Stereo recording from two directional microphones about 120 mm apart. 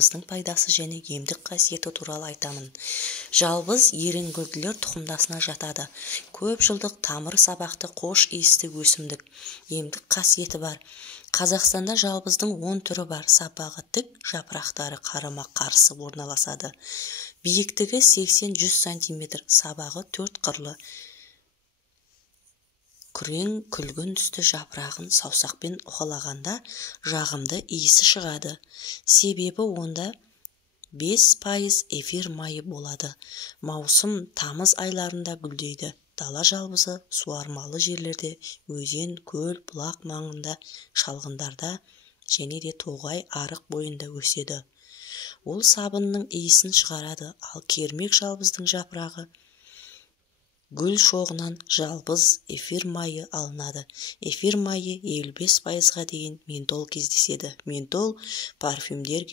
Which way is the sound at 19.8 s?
20° left (ahead or behind).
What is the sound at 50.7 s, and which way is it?
Speech, 30° left (ahead or behind).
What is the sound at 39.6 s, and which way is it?
Speech, 25° left (ahead or behind).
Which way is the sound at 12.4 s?
10° left (ahead or behind).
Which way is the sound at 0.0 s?
15° left (ahead or behind).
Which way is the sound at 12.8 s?
25° left (ahead or behind).